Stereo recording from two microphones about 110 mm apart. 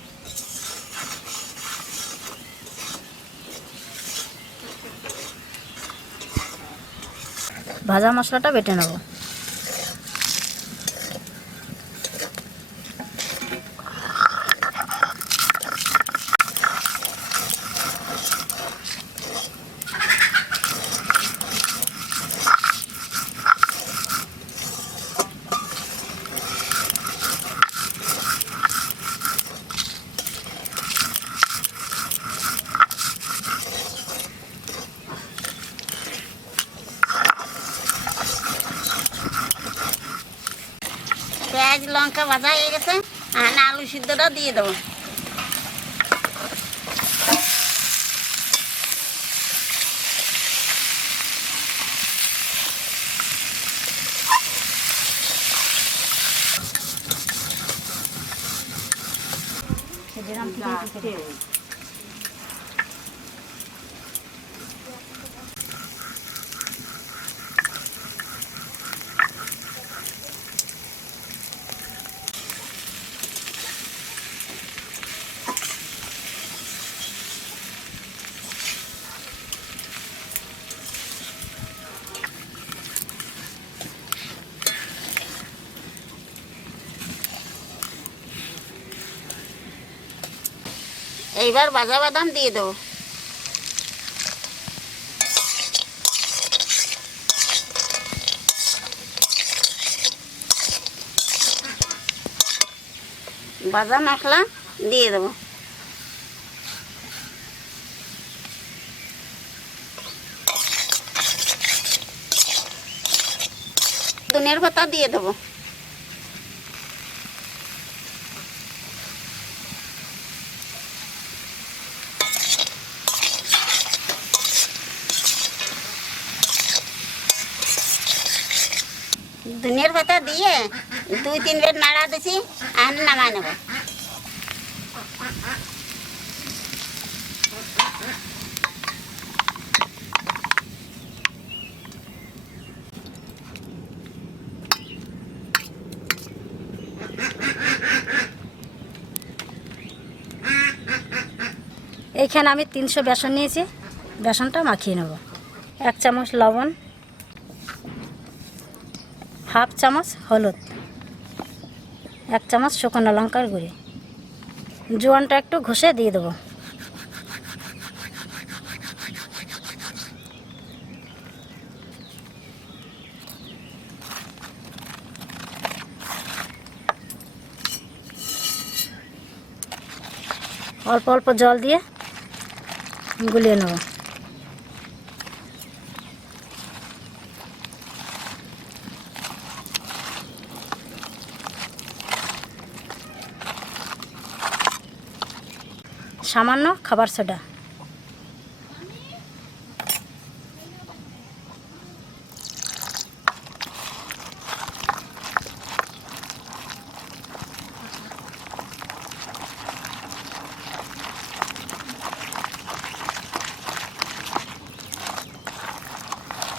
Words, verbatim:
ভাজা মশলাটা বেটে নেব। পেঁয়াজ লঙ্কা ভাজা হয়ে গেছে, আর আলু সিদ্ধটা দিয়ে দেবো। এইবার ভাজা বাদাম দিয়ে দেবো। ভাজা মশলা দিয়ে দেবো। ধনিয়ার পাতা দিয়ে দেবো। ধনিয়ার পাতা দিয়ে দুই তিন বের নাড়া দিছি, আর নামাই নেব। এইখানে আমি তিনশো বেসন নিয়েছি, বেসনটা মাখিয়ে নেব। এক চামচ লবণ, হাফ চামচ হলুদ, এক চামচ শুকনো লঙ্কার গুঁড়ি, জোয়ানটা একটু ঘষে দিয়ে দেবো। অল্প অল্প জল দিয়ে গুলিয়ে নেব। সামান্য খাবার সোডা,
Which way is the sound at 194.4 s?
10° left (ahead or behind).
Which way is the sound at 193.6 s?
15° right (ahead or behind).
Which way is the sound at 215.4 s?
Centre (ahead or behind).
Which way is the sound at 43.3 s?
Centre (ahead or behind).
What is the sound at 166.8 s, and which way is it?
Sawing, 10° right (ahead or behind).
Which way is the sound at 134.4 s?
5° left (ahead or behind).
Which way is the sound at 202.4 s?
Centre (ahead or behind).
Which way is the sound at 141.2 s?
5° left (ahead or behind).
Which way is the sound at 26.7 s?
5° right (ahead or behind).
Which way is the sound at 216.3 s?
15° right (ahead or behind).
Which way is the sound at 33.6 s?
35° left (ahead or behind).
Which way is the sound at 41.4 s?
Centre (ahead or behind).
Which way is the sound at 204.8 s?
Centre (ahead or behind).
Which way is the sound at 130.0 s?
Centre (ahead or behind).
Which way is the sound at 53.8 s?
Centre (ahead or behind).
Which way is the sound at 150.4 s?
25° right (ahead or behind).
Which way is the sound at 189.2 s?
15° right (ahead or behind).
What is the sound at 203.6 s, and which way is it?
Walk, centre (ahead or behind).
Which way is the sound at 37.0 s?
5° right (ahead or behind).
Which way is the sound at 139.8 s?
Centre (ahead or behind).